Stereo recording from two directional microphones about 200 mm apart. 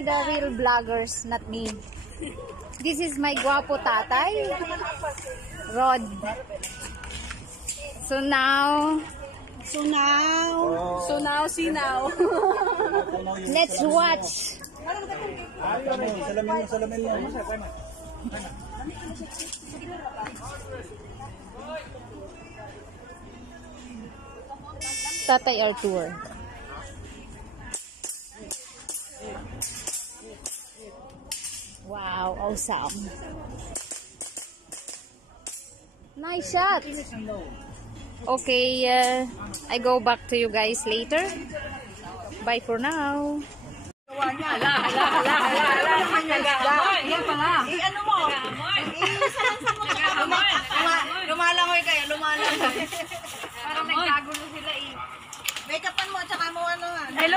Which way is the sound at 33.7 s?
15° left (ahead or behind).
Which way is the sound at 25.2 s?
25° right (ahead or behind).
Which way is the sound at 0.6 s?
15° right (ahead or behind).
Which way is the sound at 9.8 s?
30° right (ahead or behind).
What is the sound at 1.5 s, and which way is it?
A woman's voice, centre (ahead or behind).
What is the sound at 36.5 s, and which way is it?
A woman's voice, 15° right (ahead or behind).